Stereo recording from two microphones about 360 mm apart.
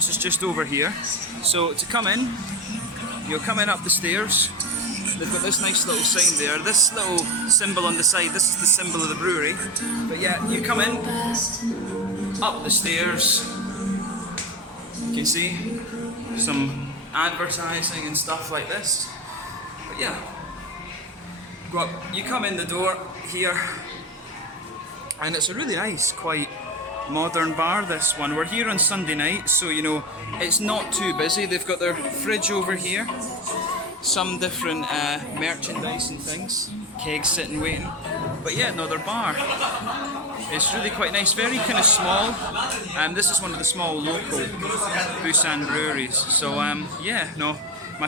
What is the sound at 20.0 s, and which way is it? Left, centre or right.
A man's voice, centre.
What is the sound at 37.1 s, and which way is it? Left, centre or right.
Speech, centre.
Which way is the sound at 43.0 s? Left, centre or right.
Centre.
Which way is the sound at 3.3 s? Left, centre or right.
Centre.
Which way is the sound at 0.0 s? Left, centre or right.
Centre.